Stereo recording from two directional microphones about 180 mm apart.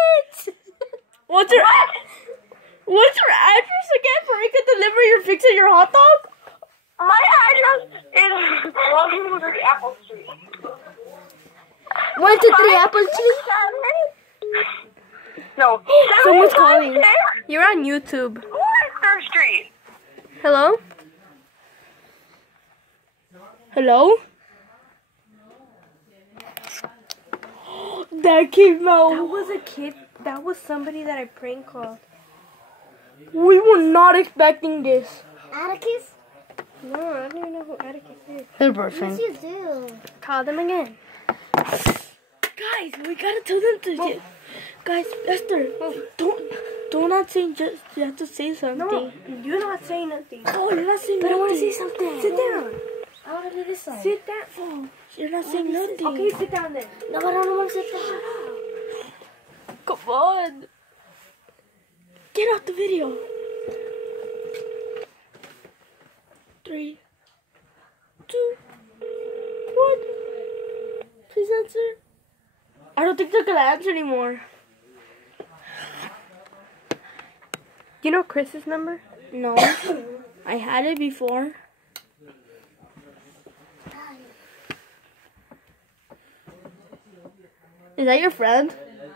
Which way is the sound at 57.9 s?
50° right (ahead or behind).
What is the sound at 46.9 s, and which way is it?
Speech, 45° right (ahead or behind).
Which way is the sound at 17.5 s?
Centre (ahead or behind).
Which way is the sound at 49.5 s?
5° right (ahead or behind).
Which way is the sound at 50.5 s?
45° right (ahead or behind).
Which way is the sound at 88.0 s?
50° right (ahead or behind).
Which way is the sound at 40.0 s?
5° right (ahead or behind).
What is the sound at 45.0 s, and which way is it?
Speech, 45° right (ahead or behind).